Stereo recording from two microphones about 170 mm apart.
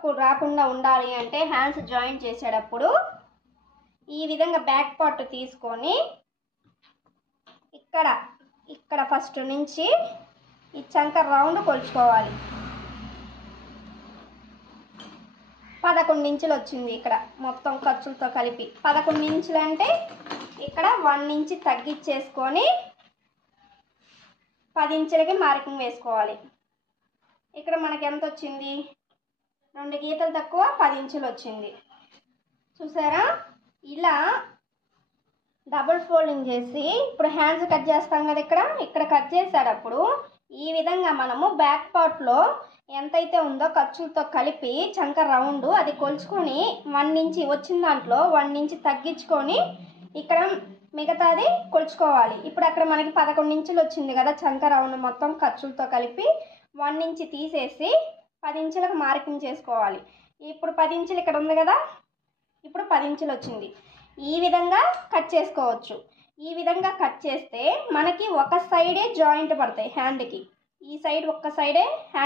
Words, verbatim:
రాకుండా ఉండాలి అంటే హ్యాండ్స్ జాయిన్ చేసేటప్పుడు ఈ విధంగా బ్యాక్ పార్ట్ తీసుకొని ఇక్కడ ఇక్కడ ఫస్ట్ నుంచి ఈ చంక రౌండ్ కొలుచుకోవాలి. పదకొండు ఇంచులు వచ్చింది ఇక్కడ మొత్తం ఖర్చులతో కలిపి. పదకొండు ఇంచులు అంటే ఇక్కడ వన్ ఇంచ్ తగ్గించేసుకొని పది ఇంచులకి మార్కింగ్ వేసుకోవాలి. ఇక్కడ మనకి ఎంత వచ్చింది, రెండు గీతలు తక్కువ పది ఇంచులు వచ్చింది. చూసారా, ఇలా డబుల్ ఫోల్డింగ్ చేసి ఇప్పుడు హ్యాండ్స్ కట్ చేస్తాం కదా, ఇక్కడ ఇక్కడ కట్ చేసేటప్పుడు ఈ విధంగా మనము బ్యాక్ పార్ట్లో ఎంతైతే ఉందో ఖర్చులతో కలిపి చంక రౌండ్ అది కొలుచుకొని వన్ ఇంచి వచ్చిన దాంట్లో వన్ ఇంచి తగ్గించుకొని ఇక్కడ మిగతాది కొలుచుకోవాలి. ఇప్పుడు అక్కడ మనకి పదకొండు ఇంచులు వచ్చింది కదా చంక రౌండ్ మొత్తం ఖర్చులతో కలిపి, వన్ ఇంచి తీసేసి పది ఇంచులకు మార్కింగ్ చేసుకోవాలి. ఇప్పుడు పది ఇంచులు ఇక్కడ ఉంది కదా, ఇప్పుడు పది ఇంచులు వచ్చింది. ఈ విధంగా కట్ చేసుకోవచ్చు. ఈ విధంగా కట్ చేస్తే మనకి ఒక సైడే జాయింట్ పడతాయి హ్యాండ్కి, ఈ సైడ్ ఒక్క సైడే హ్యాండ్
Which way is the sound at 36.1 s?
25° right (ahead or behind).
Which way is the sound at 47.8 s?
25° right (ahead or behind).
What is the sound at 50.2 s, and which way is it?
A woman's voice, 25° right (ahead or behind).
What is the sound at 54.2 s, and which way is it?
A woman's voice, 20° right (ahead or behind).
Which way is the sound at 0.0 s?
25° right (ahead or behind).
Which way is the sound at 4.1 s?
25° right (ahead or behind).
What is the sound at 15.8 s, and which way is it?
A woman's voice, 20° right (ahead or behind).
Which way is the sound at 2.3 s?
20° right (ahead or behind).